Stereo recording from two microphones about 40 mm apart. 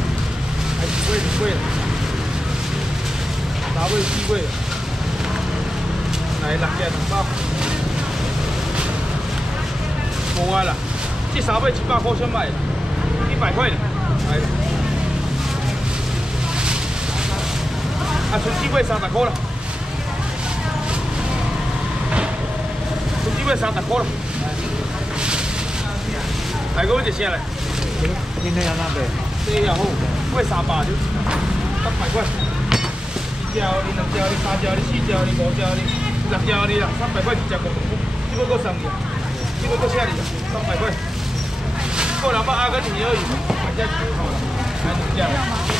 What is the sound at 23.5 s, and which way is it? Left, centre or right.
Speech, centre.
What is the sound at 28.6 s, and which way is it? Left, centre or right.
Speech, centre.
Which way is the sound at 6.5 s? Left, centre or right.
Centre.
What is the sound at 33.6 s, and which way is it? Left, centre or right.
Speech, centre.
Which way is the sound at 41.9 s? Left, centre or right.
Right.